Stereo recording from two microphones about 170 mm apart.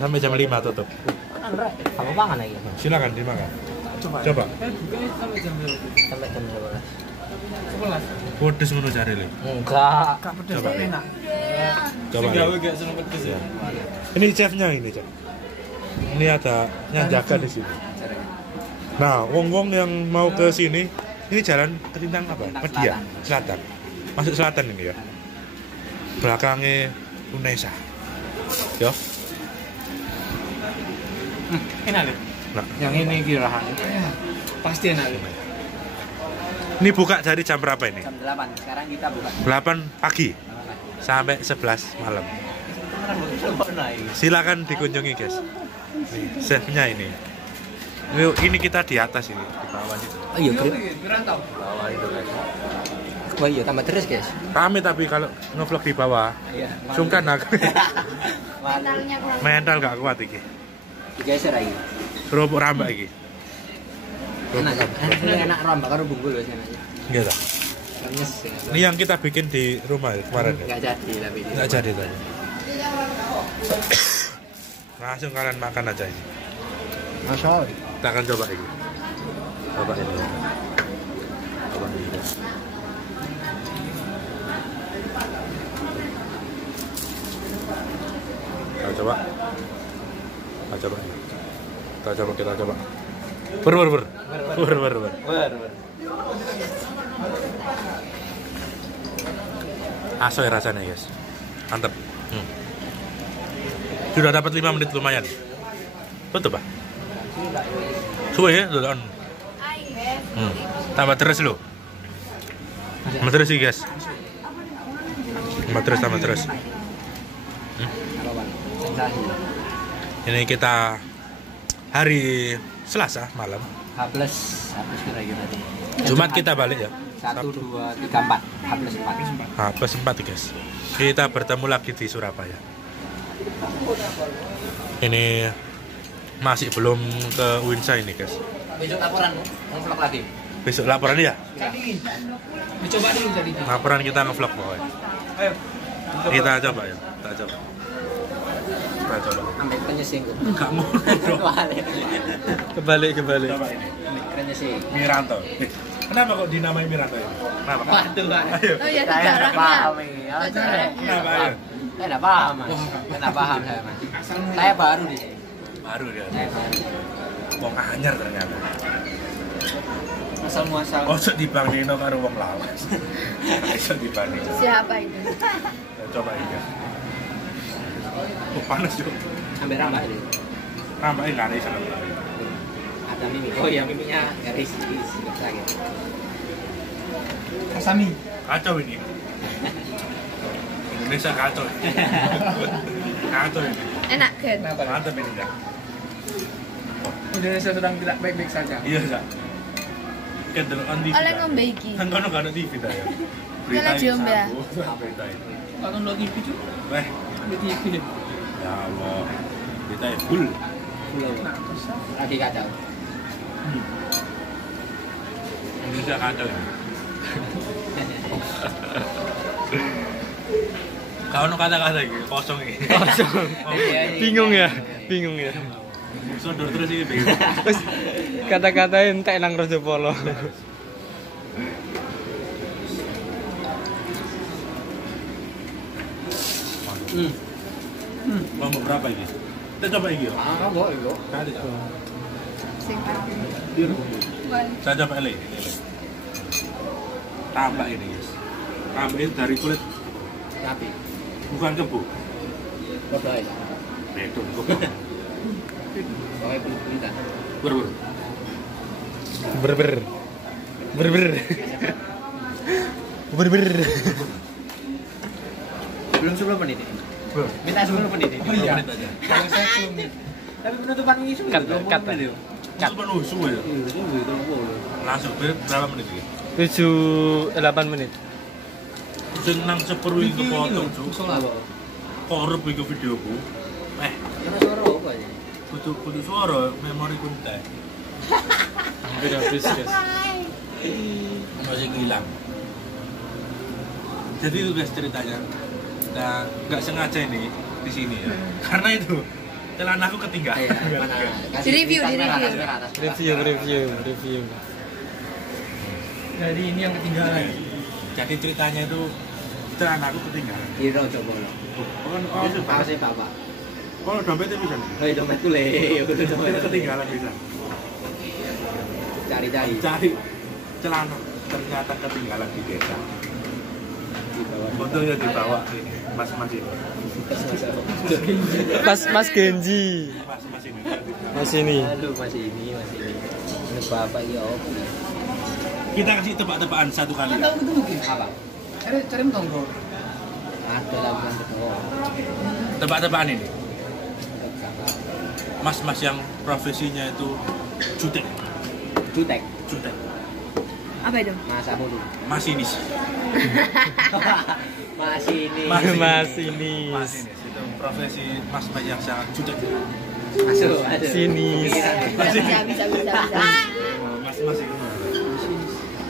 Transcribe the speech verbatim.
Sampai jam lima tutup. Kamu makan lagi? Silakan dimakan. Coba. Coba. Sampai jam berapa? Sampai jam berapa? sebelas. Pedes ngono jare le. Enggak. Enggak pedes tapi enak. Coba. Enggak enggak seneng pedes ya. Ini chefnya ini, Cek. Ini ada yang jaga di sini. Nah, wong-wong yang mau ke sini, ini jalan Ketintang apa? Media, selatan. Masuk selatan ini ya. Belakangnya Unesa. Yo. Hmm, enak deh. Nah, yang ini kirahan. Pasti enak deh. Ini buka dari jam berapa ini? Jam delapan. Sekarang kita buka. delapan pagi. Sampai sebelas malam. Silakan dikunjungi, guys. Nih, chefnya ini. Ini kita di atas ini, di bawah itu. Oh iya, grip. Bawah itu, guys. Wah iya, tambah terus, guys. Rame tapi kalau ngevlog di bawah. Iya. Sungkan aku. Mental gak kuat iki. Digeser lagi. Kerupuk rambak iki. Enak kan? Enak rambak karo bumbu lho senaknya. Iya ta. Ini yang kita bikin di rumah kemarin. Enggak jadi tapi. Enggak jadi tadi. Langsung kalian makan aja ini. Masya. Kita akan coba ini. Coba ini. Coba ini. Kita coba. Kita coba ini. Kita coba, kita coba. Ber ber ber. Ber ber ber. Ber ber. Asoy rasanya, guys. Mantap. Hmm. Sudah dapat lima menit lumayan. Betul, Pak? Suwe ya, sudah on. Hmm. Tambah terus lo. Tambah terus sih, guys. Tambah terus, tambah terus. Hmm. Ini kita hari Selasa malam. H plus, H plus kira-kira nih. Jumat kita balik ya. Satu, dua, tiga, empat. H plus empat. H plus empat, guys. Kita bertemu lagi di Surabaya. Ini masih belum ke Winsa ini, guys. Besok laporan, mau vlog lagi. Besok laporan ya? Dicoba dulu jadi. Laporan kita nge-vlog pokoknya. Ayo. Kita coba ya. Kita coba. Kita coba. Ambil penyesing. Enggak mau. Kebalik, kebalik. Coba ini. Penyesing. Miranto. Kenapa kok dinamai Miranto ini? Kenapa? Waduh, Pak. Ayo. Oh iya, saya paham ini. Kenapa ayo? Saya enggak paham, Mas. Saya enggak paham saya, Mas. Saya baru di sini. Baru dia. Wong anyar ternyata. Asal muasal. Oh, sok dibandingno karo wong lawas. Iso dibandingno. Siapa itu? Ya, coba ini. Oh, panas juga. Ambil rambak ini. Rambak ini enggak ada iso. Ada mimi. Oh iya, miminya garis lagi. Kasami. Kacau ini. Indonesia kacau. Kacau ini. Enak kan? Mantap ini, Kak. Indonesia sedang tidak baik-baik saja. Iya, Kak. Keteruan T V. Oleh ngombe iki. Kan kono gak ada T V ta ya. Berita diombe ya. Berita itu. Kalau nonton T V cu. Weh, di T V. Ya Allah. Berita full. Full. Lagi kacau. Hmm. Indonesia kacau ya. Kau no kata-kata gitu, kosong gitu. Kosong. Bingung ya, bingung ya. Sodor terus ini bingung. Terus kata-kata entek nang Raja Polo. Hmm. Hmm. Lomba berapa ini? Kita coba ini yuk. Ah, boleh yuk. Ada coba. Saya coba ini. Tambah ini guys. Ambil dari kulit sapi. Bukan kebu. Betul ya. Betul. Soalnya kulit-kulitan. Ber-ber. Ber-ber. Ber-ber. Ber-ber. Belum sepuluh menit ini. Belum. Minta sepuluh menit ini. Oh iya. Yang saya sepuluh menit. Tapi penutupan ini sudah cut cut. Cut penuh semua ya. Langsung berapa menit ini? tujuh delapan menit. Senang seperu itu potong cu. Korup itu videoku. Eh, kena suara apa aja? Kudu kudu suara memori kuntai. Hampir habis guys. Masih hilang. Jadi itu guys ceritanya. Nah, nggak sengaja ini di sini ya. Karena itu celana aku ketinggalan. Di review, di review. Review, review, review. Jadi ini yang ketinggalan. Jadi ceritanya itu celana aku ketinggalan. Di Raja Polo. Oh, itu pasnya bapak. Kalau dompetnya bisa? Oh, dompetku le. Dompetnya ketinggalan bisa. Cari-cari. Cari celana ternyata ketinggalan di desa. Untungnya dibawa ini mas-mas ini. Mas Mas Genji. Mas Mas ini. Mas ini. Aduh, Mas ini, Mas ini. Ini bapak ya oke. Kita kasih tebak-tebakan satu kali. Tahu itu mungkin apa? Cari cari mentong bro. Ada lah bukan betul. Tebak-tebakan ini. Mas-mas yang profesinya itu jutek. Jutek. Jutek. Apa itu? Masa mulu. Masinis. Masinis. Masinis. Masinis. Itu profesi mas-mas yang sangat jutek. Masuk. Sinis. Bisa bisa bisa bisa. Mas-mas itu.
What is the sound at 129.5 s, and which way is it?
A man's voice, 10° right (ahead or behind).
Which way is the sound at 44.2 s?
20° right (ahead or behind).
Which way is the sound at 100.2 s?
20° right (ahead or behind).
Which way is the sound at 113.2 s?
10° left (ahead or behind).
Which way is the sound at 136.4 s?
Centre (ahead or behind).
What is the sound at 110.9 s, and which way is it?
A man's voice, centre (ahead or behind).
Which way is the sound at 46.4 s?
10° right (ahead or behind).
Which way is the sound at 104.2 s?
20° left (ahead or behind).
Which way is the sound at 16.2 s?
35° right (ahead or behind).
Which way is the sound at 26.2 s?
25° right (ahead or behind).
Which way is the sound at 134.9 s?
35° left (ahead or behind).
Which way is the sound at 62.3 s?
5° left (ahead or behind).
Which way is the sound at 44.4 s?
10° right (ahead or behind).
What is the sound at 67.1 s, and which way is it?
Speech, 25° right (ahead or behind).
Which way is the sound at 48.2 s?
10° right (ahead or behind).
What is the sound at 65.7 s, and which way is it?
A man's voice, 40° right (ahead or behind).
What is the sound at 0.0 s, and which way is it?
Speech, 30° right (ahead or behind).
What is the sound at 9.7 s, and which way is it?
Speech, 5° right (ahead or behind).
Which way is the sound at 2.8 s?
40° right (ahead or behind).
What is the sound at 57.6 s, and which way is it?
Speech, 50° right (ahead or behind).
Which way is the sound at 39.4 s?
5° right (ahead or behind).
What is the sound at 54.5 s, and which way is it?
Speech, 25° right (ahead or behind).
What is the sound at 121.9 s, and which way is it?
A man's voice, centre (ahead or behind).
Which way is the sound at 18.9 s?
30° right (ahead or behind).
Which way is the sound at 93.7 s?
10° right (ahead or behind).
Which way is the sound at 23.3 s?
35° right (ahead or behind).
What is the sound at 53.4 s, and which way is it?
Speech, 50° right (ahead or behind).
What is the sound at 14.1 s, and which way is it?
Speech, 30° right (ahead or behind).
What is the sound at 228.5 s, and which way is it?
A man's voice, 5° right (ahead or behind).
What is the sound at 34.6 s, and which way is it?
Speech, 70° left (ahead or behind).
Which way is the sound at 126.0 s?
20° right (ahead or behind).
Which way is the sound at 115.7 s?
Centre (ahead or behind).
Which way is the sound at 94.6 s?
25° right (ahead or behind).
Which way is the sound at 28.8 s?
30° right (ahead or behind).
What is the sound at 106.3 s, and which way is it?
Speech, 5° left (ahead or behind).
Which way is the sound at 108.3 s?
5° left (ahead or behind).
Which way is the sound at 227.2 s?
55° left (ahead or behind).